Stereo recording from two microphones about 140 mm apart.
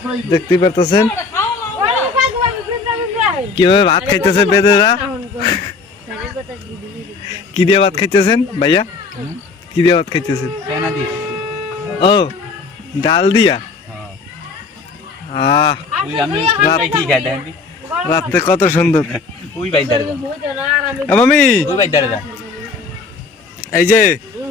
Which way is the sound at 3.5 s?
35° left (ahead or behind).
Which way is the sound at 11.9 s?
35° left (ahead or behind).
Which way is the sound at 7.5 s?
40° left (ahead or behind).